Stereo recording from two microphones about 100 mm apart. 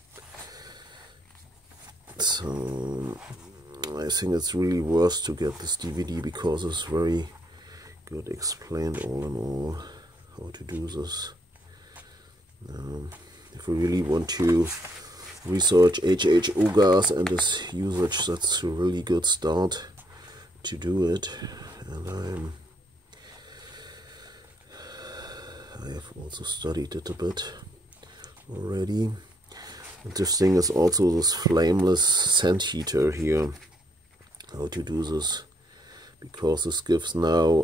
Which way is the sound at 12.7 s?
45° right (ahead or behind).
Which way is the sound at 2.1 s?
45° right (ahead or behind).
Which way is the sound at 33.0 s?
30° right (ahead or behind).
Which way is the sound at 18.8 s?
45° right (ahead or behind).